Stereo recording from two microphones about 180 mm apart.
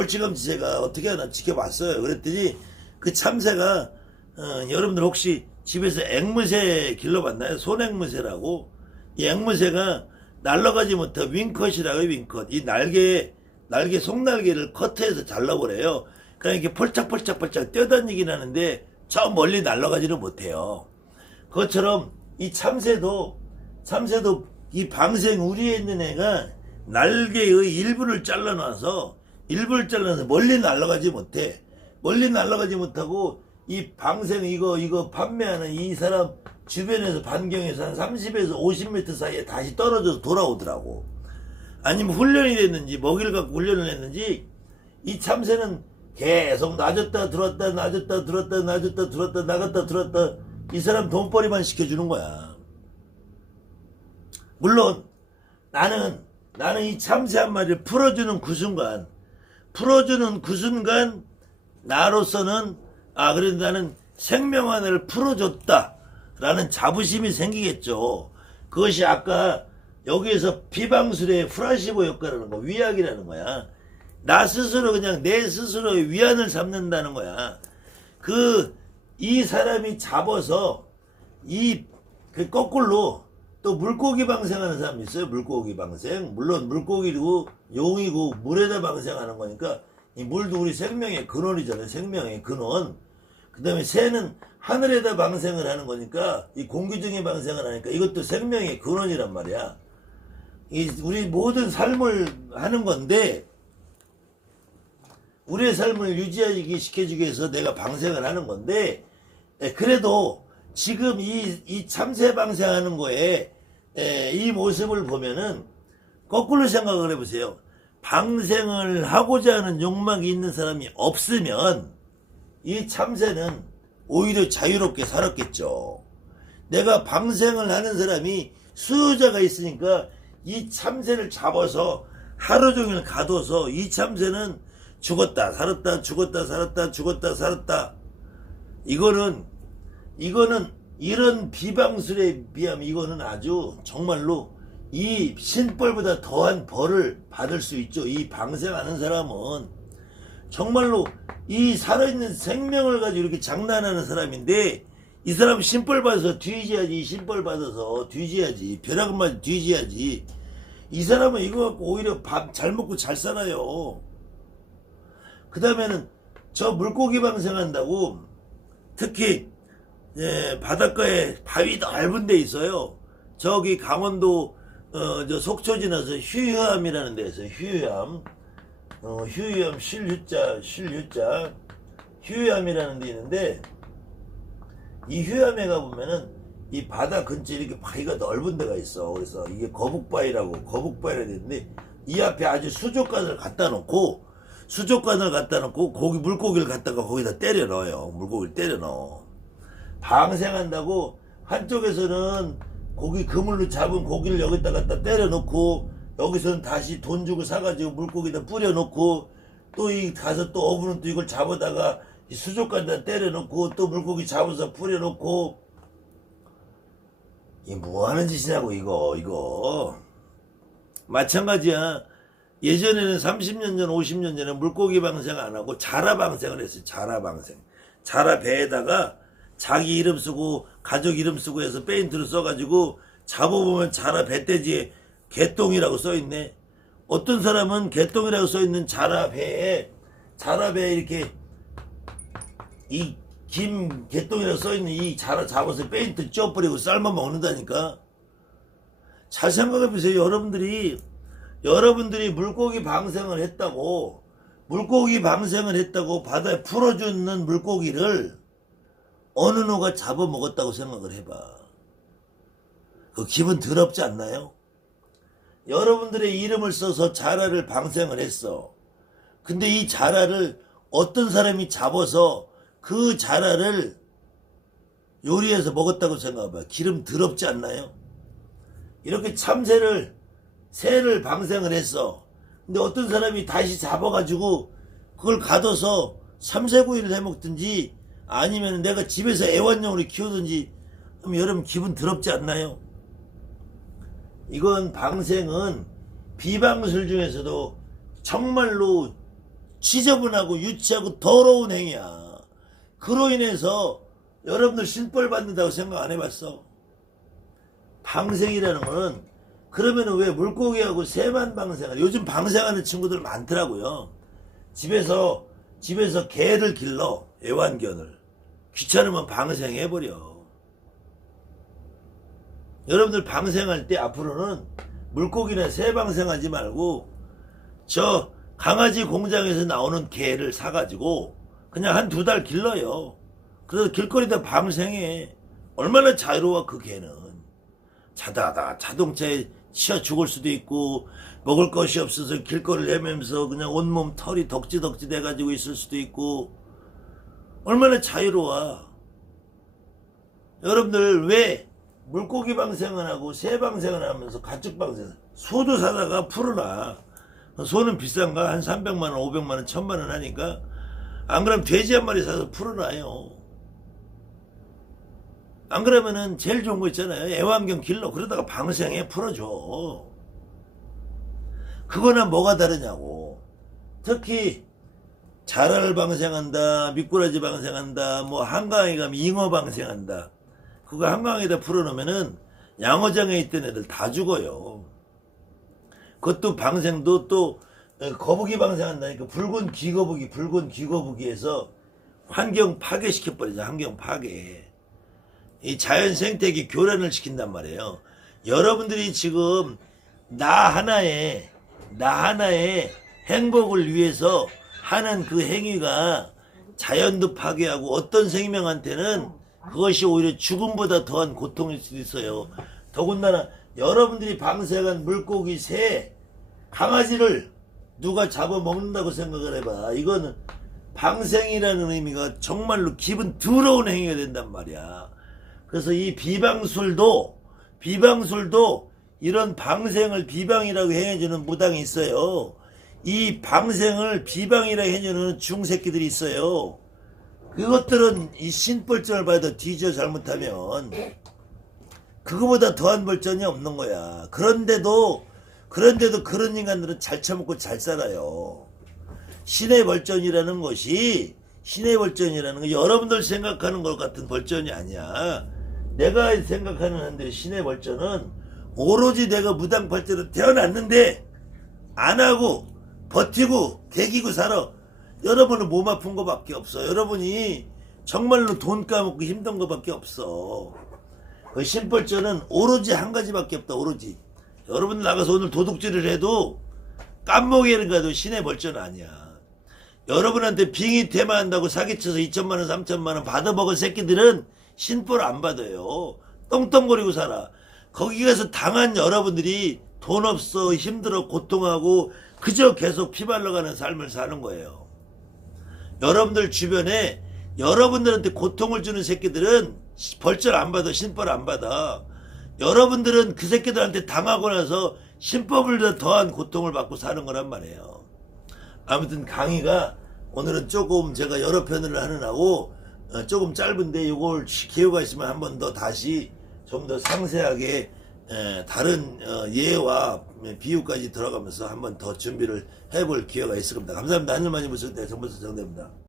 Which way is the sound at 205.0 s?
25° right (ahead or behind).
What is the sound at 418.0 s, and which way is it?
A man's voice, 25° right (ahead or behind).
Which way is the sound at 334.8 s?
10° right (ahead or behind).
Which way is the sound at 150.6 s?
10° right (ahead or behind).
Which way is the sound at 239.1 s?
5° right (ahead or behind).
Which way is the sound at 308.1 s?
10° right (ahead or behind).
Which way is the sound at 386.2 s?
10° right (ahead or behind).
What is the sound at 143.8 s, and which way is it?
Speech, 25° right (ahead or behind).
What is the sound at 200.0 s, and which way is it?
Speech, 10° right (ahead or behind).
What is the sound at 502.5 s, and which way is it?
A man's voice, 5° right (ahead or behind).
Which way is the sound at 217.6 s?
10° right (ahead or behind).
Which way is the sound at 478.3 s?
5° right (ahead or behind).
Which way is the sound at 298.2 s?
20° right (ahead or behind).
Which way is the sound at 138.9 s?
10° right (ahead or behind).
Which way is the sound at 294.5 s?
15° right (ahead or behind).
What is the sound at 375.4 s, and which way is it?
A man's voice, 25° right (ahead or behind).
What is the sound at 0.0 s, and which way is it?
A man's voice, 20° right (ahead or behind).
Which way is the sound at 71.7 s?
Centre (ahead or behind).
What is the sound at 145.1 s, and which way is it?
Speech, 15° right (ahead or behind).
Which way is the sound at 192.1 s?
10° right (ahead or behind).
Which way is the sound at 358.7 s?
5° right (ahead or behind).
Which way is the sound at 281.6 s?
20° right (ahead or behind).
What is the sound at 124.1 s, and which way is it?
A man's voice, 20° right (ahead or behind).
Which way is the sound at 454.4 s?
Centre (ahead or behind).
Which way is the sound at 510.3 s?
15° right (ahead or behind).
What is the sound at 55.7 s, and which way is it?
A man's voice, 10° right (ahead or behind).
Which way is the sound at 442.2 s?
15° right (ahead or behind).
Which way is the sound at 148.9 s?
25° right (ahead or behind).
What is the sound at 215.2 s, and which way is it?
A man's voice, 10° right (ahead or behind).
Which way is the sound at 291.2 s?
15° right (ahead or behind).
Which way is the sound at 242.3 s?
10° right (ahead or behind).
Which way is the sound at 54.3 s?
20° right (ahead or behind).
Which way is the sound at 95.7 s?
15° right (ahead or behind).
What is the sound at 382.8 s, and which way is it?
A man's voice, 10° right (ahead or behind).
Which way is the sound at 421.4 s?
25° right (ahead or behind).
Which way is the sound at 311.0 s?
15° right (ahead or behind).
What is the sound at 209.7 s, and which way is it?
Speech, 15° right (ahead or behind).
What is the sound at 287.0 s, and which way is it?
A man's voice, 25° right (ahead or behind).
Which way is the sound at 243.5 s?
10° right (ahead or behind).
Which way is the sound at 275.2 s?
25° right (ahead or behind).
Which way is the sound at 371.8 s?
5° right (ahead or behind).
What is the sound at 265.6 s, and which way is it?
A man's voice, 10° right (ahead or behind).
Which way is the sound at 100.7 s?
10° right (ahead or behind).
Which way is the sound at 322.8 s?
5° right (ahead or behind).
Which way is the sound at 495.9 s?
5° right (ahead or behind).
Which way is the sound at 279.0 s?
10° right (ahead or behind).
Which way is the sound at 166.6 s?
20° right (ahead or behind).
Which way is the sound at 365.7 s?
5° right (ahead or behind).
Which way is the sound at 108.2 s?
10° right (ahead or behind).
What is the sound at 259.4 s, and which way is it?
A man's voice, 20° right (ahead or behind).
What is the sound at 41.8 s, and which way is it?
A man's voice, 10° right (ahead or behind).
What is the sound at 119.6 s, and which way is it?
A man's voice, 10° right (ahead or behind).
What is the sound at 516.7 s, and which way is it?
A man's voice, 10° right (ahead or behind).